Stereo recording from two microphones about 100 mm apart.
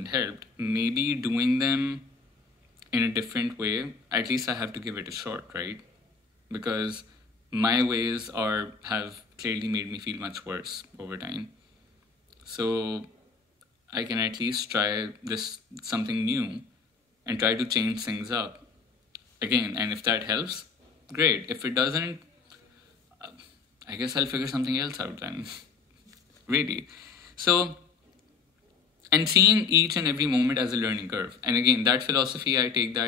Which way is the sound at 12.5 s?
40° right (ahead or behind).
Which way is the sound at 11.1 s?
40° right (ahead or behind).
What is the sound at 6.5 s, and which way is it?
Speech, 40° right (ahead or behind).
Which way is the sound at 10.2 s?
30° right (ahead or behind).